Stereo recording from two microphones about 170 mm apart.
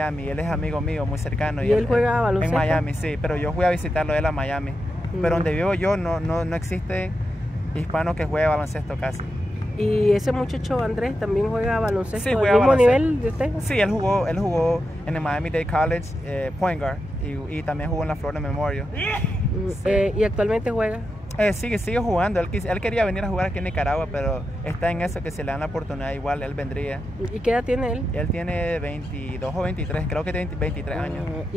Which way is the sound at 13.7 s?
5° left (ahead or behind).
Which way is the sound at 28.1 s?
10° left (ahead or behind).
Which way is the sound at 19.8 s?
5° right (ahead or behind).